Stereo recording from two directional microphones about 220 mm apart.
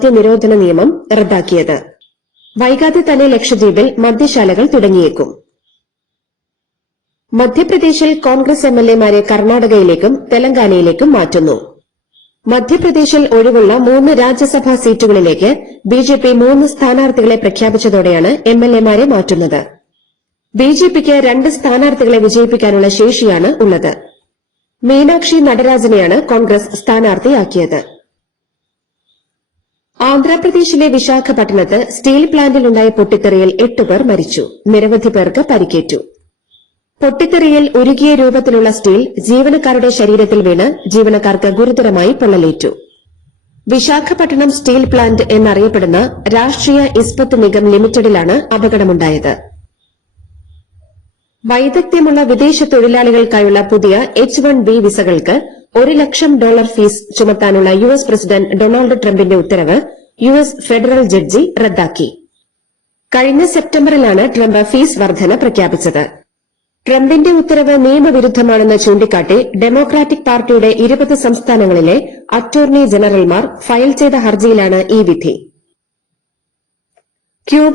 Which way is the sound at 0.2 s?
30° left (ahead or behind).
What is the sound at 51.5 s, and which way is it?
A woman's voice, 35° left (ahead or behind).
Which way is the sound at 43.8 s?
35° left (ahead or behind).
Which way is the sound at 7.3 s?
30° left (ahead or behind).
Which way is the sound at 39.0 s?
35° left (ahead or behind).